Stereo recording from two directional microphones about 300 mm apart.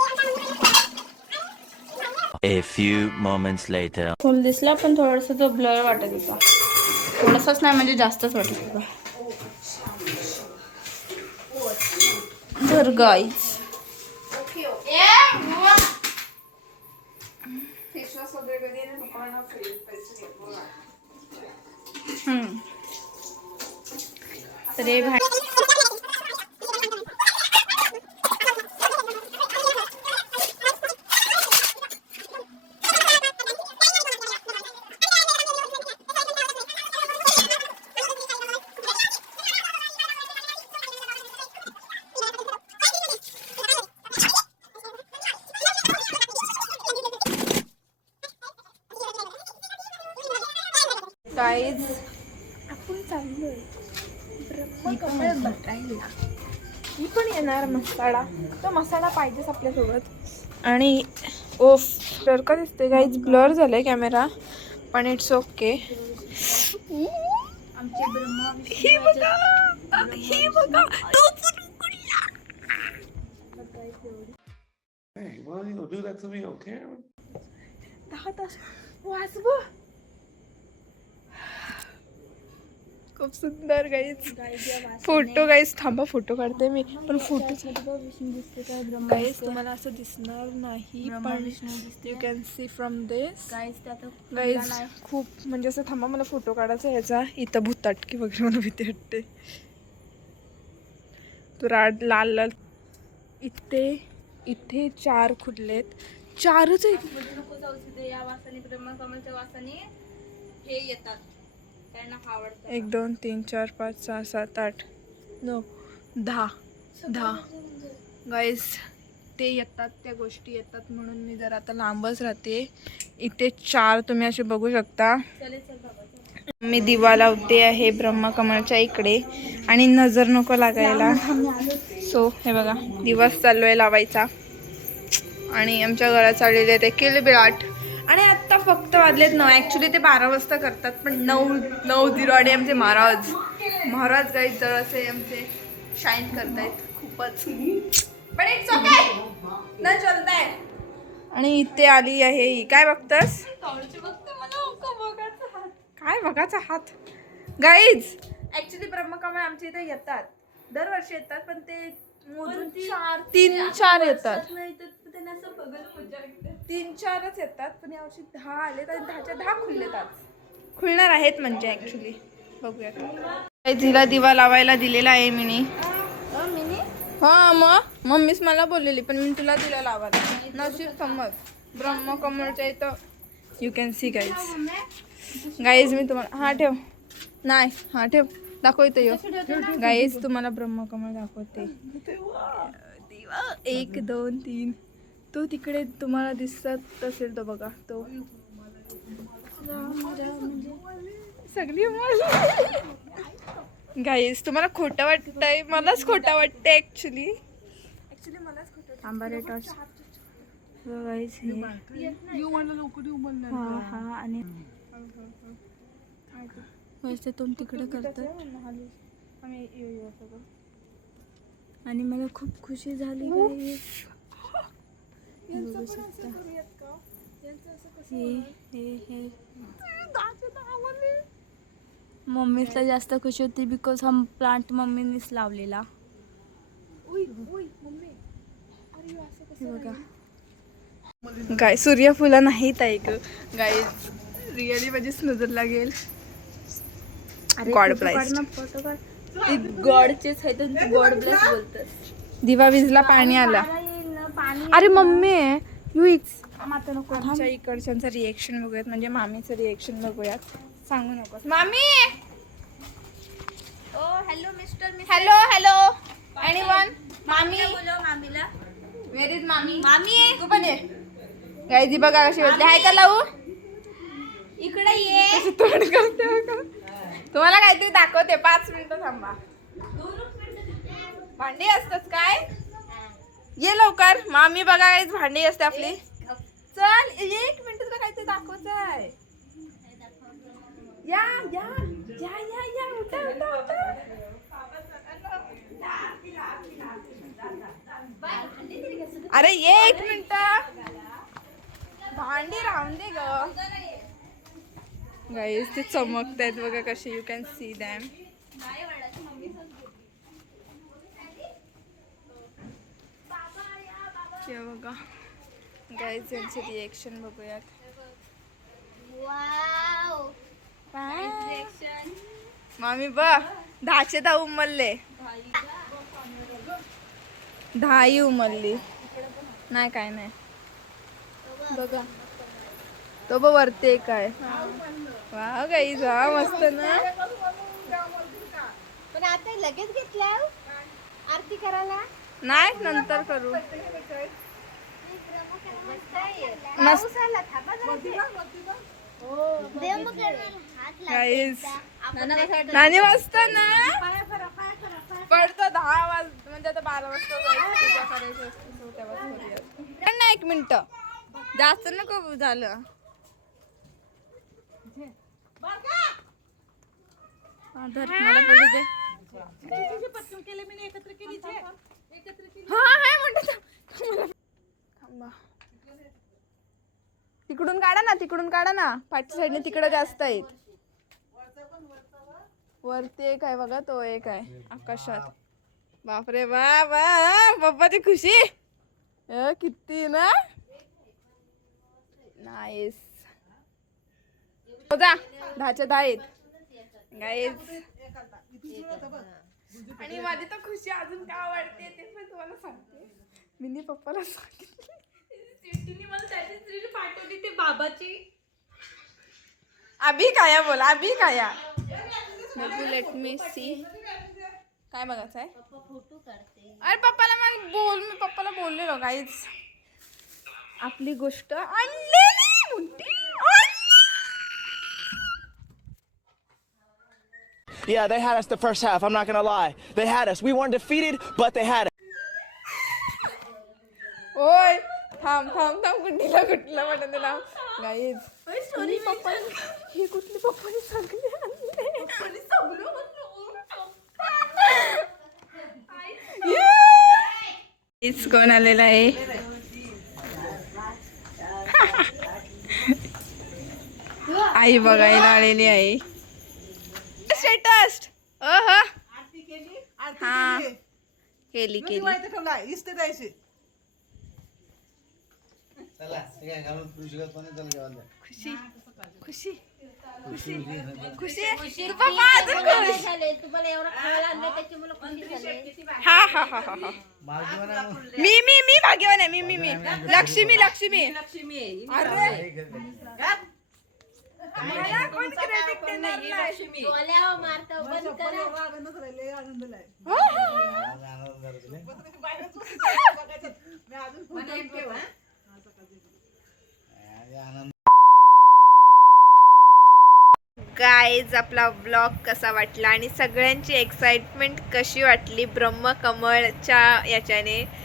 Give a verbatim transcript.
A few moments later. फुल दिसला पण थोडंसं तो ब्लर वाटत होता. थोडंसंच नाही म्हणजे जास्तच वाटत होता. तर गाईज हम्म तर हे भाई गाइज आपण चाललोय ब्रह्मकमळ बघायला. ही पण येणार मसाला. तो मसाला पाहिजेच आपल्यासोबत. आणि ओफ ब्लर का दिसते गाइज. ब्लर झालाय कॅमेरा पण इट्स ओके. आमचे ब्रह्मा ही बघा ही बघा दहा तास वाचव. खूप सुंदर गाईज फोटो. गाईज थांबा फोटो काढते मी. पण फोटो गाईज तुम्हाला असं दिसणार नाही पण you can see from this guys. खूप म्हणजे असं थांबा मला फोटो काढायचा याचा. इथं भूताटकी वगैरे मला भीती वाटते. तो राड लाल लाल. इथे इथे चार खुललेत. चारच आहेत. या वासाने ब्रह्मकमळच्या वासाने हे येतात. एक दोन तीन चार पाच सहा सात आठ नऊ दहा दहा गाईज ते येतात. त्या गोष्टी येतात म्हणून मी जरा आता लांबच राहते. इथे चार तुम्ही असे बघू शकता. मी दिवा लावते आहे ब्रह्मकमळच्या इकडे आणि नजर नको लागायला. सो हे बघा दिवस चालू आहे लावायचा. आणि आमच्या घरात चाललेले ते किलबिलाट. आणि आत्ता फक्त वाजलेत नऊ. ॲक्च्युली ते बारा वाजता करतात पण नऊ नऊ झिरो आणि आमचे महाराज महाराज गाईज जर असे आमचे शाईन करतायत खूपच. पण इट्स ओके न चलताय. आणि इथे आली आहे ही. काय बघतस काय बघाचा हात गाईज. ॲक्च्युली ब्रह्मकमळ आमच्या इथे येतात दरवर्षी येतात पण ते मोजून चार तीन चार येतात. तीन चारच येतात पण यावर्षी दहा आले तर दहाच्या दहा खुललेत. आज खुलणार आहेत म्हणजे ॲक्च्युली बघूया. तिला दिवा लावायला दिलेला आहे मिनी. मिनी हां मग मम्मीच मला बोललेली पण मी तुला दिला लावायला. नशीब समज ब्रह्मकमळच्या इथं you can see guys. Guys मी तुम्हाला हां ठेव नाही हां ठेव दाखवते यो गाईज. तुम्हाला ब्रह्मकमळ दाखवते. दिवा एक दोन तीन. तो तिकडे तुम्हाला दिसत असेल तो बघा तो सगळी गाईज. तुम्हाला खोटं वाटतंय. मलाच खोटं वाटतंय ॲक्च्युली ॲक्च्युली मलाच खोटं. आंबारे टॉर्च गाईज हे हां हां. आणि वैसे तुम्ही तिकडे करतात आणि मला खूप खुशी झाली. बघू शकता हे हे हे मम्मीला जास्त खुशी होती बिकॉज हम प्लांट मम्मीनेच लावलेला. बघा गाय सूर्यफुला नाहीत ऐक गाईज. रिअली माझीच नजर लागेल. God bless. गॉडचेच आहे तर गॉड ब्लेस बोलतात. दिवा विजला पाणी आला. अरे मम्मी यू इट्स आमच्या इकडच्यांचं रिएक्शन बघूयात म्हणजे मामीचं रिएक्शन बघूयात. सांगू नकोस मामी. ओ hello mister mister hello hello anyone मामी बोलो मामीला वेर इज मामी मामी तू पण ये गाईज बघा कशी बसली हाय का लावू इकडे ये कशी तोंड करते बघा तुम्हाला काहीतरी दाखवते पाच मिनिटं थांबा भांडी असतात काय ये लवकर मामी बघा गाईज भांडी असते आपली चल एक मिनिट तुला काहीतरी दाखवायचं आहे या या या या या उठा उठा उठा अरे ये एक मिनिट भांडी राहून दे ग गाईज ते चमकतायत बघा कशी यू कॅन सी दॅम बघा गाईज यांचे रिएक्शन बघूयात वाव रिएक्शन मामी बघ दहाचे दहा उमलले दहाही उमलली नाही काय नाही बघा तो बघ वरते काय वाव गाईज हा मस्त ना पण आता लगेच घेतल्या आरती करायला नाही नंतर करू नानी वाजता ना पडतो दहा वाज म्हणजे आता बारा वाजता पूजा करायची असते ना एक मिनिट जास्त नको झालं मला बोलू दे एकत्र केली तिकडून काढा ना तिकडून काढा ना पाठच्या साईडने तिकडे जास्त आहेत वरती एक आहे बघा तो एक आहे आकाशात बापरे वा वा पप्पाची खुशी किती ना नाईस बघा दहाच्या दहा आहेत गाईज आणि माझी तर खुशी अजून का वाढते ते पण तुम्हाला सांगते मी पप्पाला सांगितलं चिट्टीने मला त्याची स्त्री पाठवली ते बाबाची अभी काया बोला अभी काया लेट मी सी काय बघायचं आहे फोटो काढते अरे पप्पाला मला बोल मी पप्पाला बोललेलो गाईज आपली गोष्ट आणलेली मोठी Yeah, they had us the first half, I'm not gonna lie. They had us. We weren't defeated, but they had us. Oy, थांब थांब थांब कुठला कुठला म्हणून दिला गाईज स्टोरी पप्पा ही कुठली पप्पाने सगळे आणले पप्पाने सगळं इस कोण आलेला आहे आई बघायला आलेली आहे स्टेटस ओह आरती केली आरती केली केली माहिती ठेवला इस्ते द्यायचे चला ठीक आहे घालून खुशी कोण चल जेवण खुशी खुशी खुशी खुशी तू पप्पा अजून खुश झाले तुम्हाला एवढा खायला आणलं त्याची मला खुशी झाली हा हा हा हा मी मी मी भाग्यवान आहे मी मी मी लक्ष्मी लक्ष्मी लक्ष्मी अरे मला कोण क्रेडिट देणार नाही लक्ष्मी बोल्या मारता बंद करा आनंदच राहिले आनंदला आनंद करतले मी अजून फोन ठेव हा आनंद गाईज आपला व्लॉग कसा वाटला आणि सगळ्यांची एक्साइटमेंट कशी वाटली ब्रह्मकमळच्या याच्याने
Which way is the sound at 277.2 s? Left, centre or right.
Centre.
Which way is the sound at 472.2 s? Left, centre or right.
Centre.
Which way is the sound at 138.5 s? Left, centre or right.
Right.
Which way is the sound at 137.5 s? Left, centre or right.
Right.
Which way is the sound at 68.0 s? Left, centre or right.
Centre.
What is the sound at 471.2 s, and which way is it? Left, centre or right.
A woman's voice, centre.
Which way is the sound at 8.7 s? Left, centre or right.
Right.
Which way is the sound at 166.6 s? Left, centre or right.
Centre.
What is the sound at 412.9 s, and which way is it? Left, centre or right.
A woman's voice, right.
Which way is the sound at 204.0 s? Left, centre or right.
Centre.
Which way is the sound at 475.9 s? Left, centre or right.
Centre.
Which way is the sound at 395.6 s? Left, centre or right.
Centre.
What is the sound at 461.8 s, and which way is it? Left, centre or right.
A woman's voice, centre.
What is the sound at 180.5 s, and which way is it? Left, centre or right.
Speech, centre.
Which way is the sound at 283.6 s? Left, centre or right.
Centre.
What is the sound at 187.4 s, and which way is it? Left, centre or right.
Speech, centre.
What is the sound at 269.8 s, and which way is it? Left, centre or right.
A child's voice, centre.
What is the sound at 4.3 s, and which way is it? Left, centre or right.
Speech, centre.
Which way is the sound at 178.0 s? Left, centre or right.
Centre.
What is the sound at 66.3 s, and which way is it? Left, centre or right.
Sneeze, centre.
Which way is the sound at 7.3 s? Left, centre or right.
Centre.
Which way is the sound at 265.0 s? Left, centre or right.
Centre.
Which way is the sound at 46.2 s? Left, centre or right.
Centre.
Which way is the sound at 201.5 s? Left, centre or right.
Centre.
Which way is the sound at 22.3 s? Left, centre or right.
Centre.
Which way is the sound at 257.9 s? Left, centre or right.
Left.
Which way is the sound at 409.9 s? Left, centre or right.
Centre.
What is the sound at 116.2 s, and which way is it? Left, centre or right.
Speech, centre.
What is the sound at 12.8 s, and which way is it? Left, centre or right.
Speech, centre.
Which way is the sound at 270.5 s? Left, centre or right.
Centre.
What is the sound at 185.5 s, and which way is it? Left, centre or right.
A woman's voice, centre.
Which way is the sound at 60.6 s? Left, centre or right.
Centre.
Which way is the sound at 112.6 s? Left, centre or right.
Centre.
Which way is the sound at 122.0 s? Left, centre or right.
Centre.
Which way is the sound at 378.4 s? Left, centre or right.
Centre.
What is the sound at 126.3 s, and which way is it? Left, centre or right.
A woman's voice, centre.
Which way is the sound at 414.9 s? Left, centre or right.
Centre.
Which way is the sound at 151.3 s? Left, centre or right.
Centre.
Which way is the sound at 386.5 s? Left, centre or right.
Centre.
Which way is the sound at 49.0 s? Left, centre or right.
Centre.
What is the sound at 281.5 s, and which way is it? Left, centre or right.
A woman's voice, centre.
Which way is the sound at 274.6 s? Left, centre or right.
Right.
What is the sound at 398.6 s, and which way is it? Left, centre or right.
A woman's voice, right.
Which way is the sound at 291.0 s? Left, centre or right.
Centre.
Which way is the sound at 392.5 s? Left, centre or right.
Centre.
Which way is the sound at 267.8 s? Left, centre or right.
Left.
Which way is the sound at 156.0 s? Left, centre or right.
Centre.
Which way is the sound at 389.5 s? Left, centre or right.
Centre.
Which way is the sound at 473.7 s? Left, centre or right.
Left.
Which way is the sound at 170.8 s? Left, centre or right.
Centre.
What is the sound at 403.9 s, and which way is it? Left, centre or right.
Speech, left.